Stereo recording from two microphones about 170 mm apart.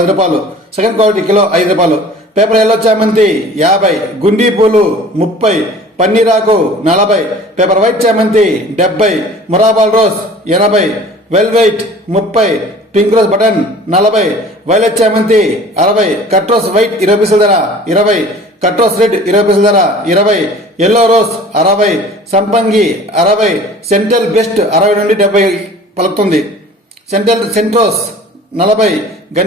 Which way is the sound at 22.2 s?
40° right (ahead or behind).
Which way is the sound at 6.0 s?
45° right (ahead or behind).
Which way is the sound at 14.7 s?
40° right (ahead or behind).